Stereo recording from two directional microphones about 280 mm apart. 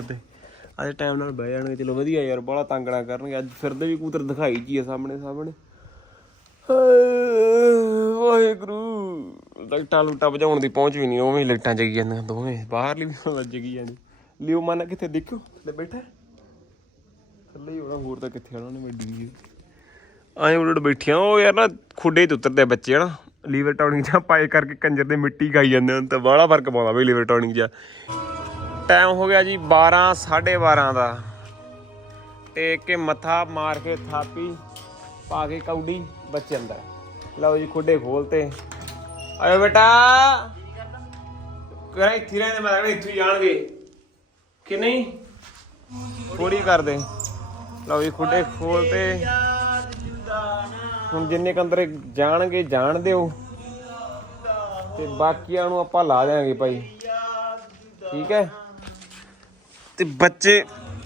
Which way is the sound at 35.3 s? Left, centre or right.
Centre.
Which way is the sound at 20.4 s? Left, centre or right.
Centre.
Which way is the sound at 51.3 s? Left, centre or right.
Centre.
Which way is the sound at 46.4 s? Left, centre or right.
Centre.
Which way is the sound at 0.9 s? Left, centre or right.
Centre.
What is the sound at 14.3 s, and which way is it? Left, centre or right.
Speech, centre.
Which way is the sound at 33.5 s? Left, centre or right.
Centre.